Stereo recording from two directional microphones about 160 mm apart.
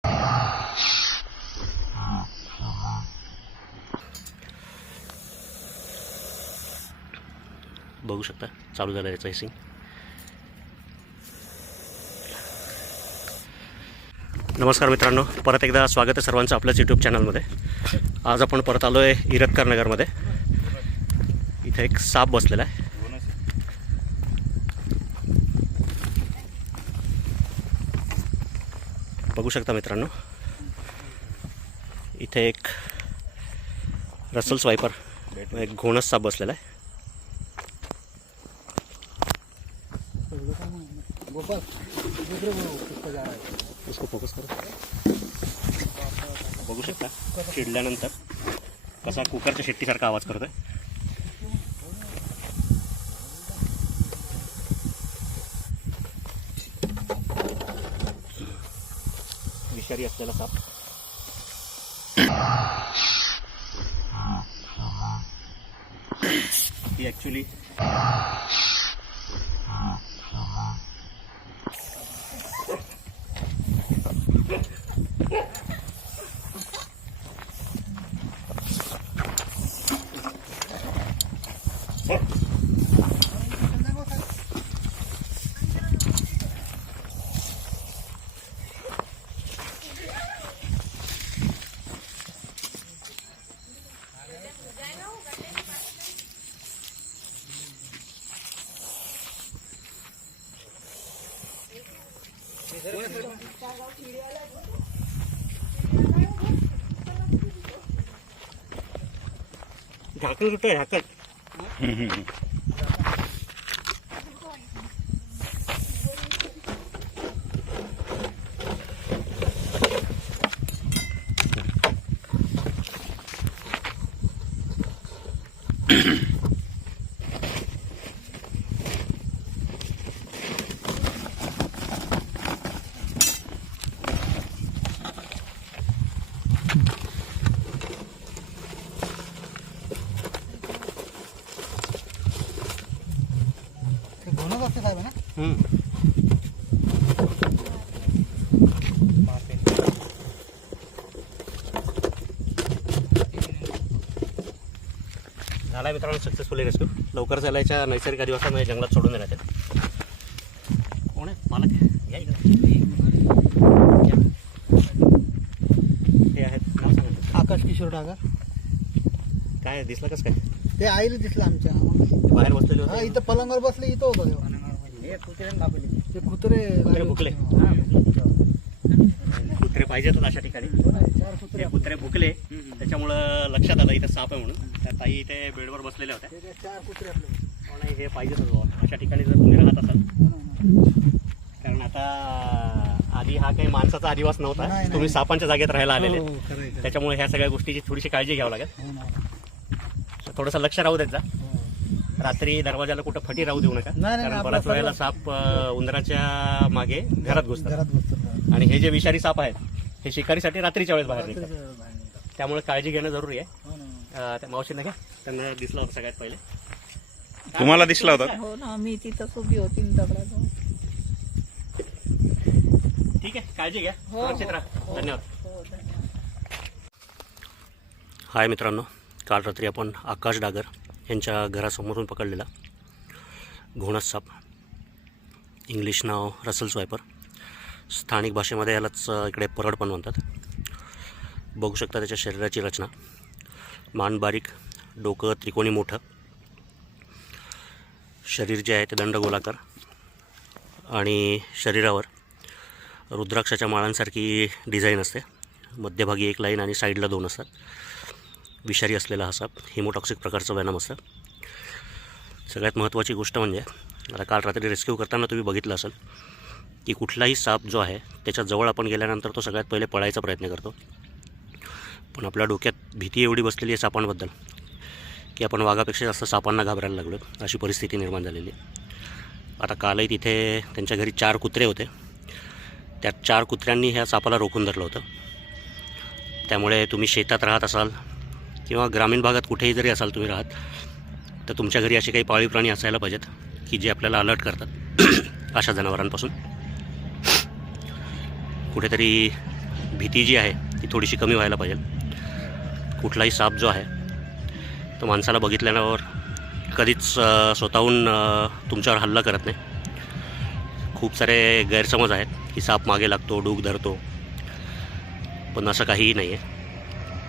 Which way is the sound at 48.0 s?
60° left (ahead or behind).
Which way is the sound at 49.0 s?
50° left (ahead or behind).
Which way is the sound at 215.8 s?
40° right (ahead or behind).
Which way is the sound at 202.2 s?
10° right (ahead or behind).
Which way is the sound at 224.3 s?
5° right (ahead or behind).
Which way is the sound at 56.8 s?
35° right (ahead or behind).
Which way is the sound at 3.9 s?
20° right (ahead or behind).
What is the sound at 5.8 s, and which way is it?
Spray, 40° left (ahead or behind).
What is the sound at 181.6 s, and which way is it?
Speech, 20° left (ahead or behind).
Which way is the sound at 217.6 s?
5° left (ahead or behind).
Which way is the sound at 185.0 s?
55° left (ahead or behind).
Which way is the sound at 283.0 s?
Centre (ahead or behind).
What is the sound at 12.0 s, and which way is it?
Spray, 45° left (ahead or behind).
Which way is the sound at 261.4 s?
Centre (ahead or behind).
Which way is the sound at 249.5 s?
5° right (ahead or behind).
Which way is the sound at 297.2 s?
Centre (ahead or behind).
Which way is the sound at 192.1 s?
15° right (ahead or behind).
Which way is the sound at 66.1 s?
5° left (ahead or behind).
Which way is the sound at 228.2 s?
Centre (ahead or behind).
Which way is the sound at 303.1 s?
Centre (ahead or behind).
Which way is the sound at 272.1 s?
Centre (ahead or behind).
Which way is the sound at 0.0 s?
25° left (ahead or behind).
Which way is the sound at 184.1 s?
90° left.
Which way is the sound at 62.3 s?
25° left (ahead or behind).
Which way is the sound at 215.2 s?
60° right (ahead or behind).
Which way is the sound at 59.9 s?
30° left (ahead or behind).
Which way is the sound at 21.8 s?
5° left (ahead or behind).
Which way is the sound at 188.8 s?
55° right (ahead or behind).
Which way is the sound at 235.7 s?
Centre (ahead or behind).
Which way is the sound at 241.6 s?
Centre (ahead or behind).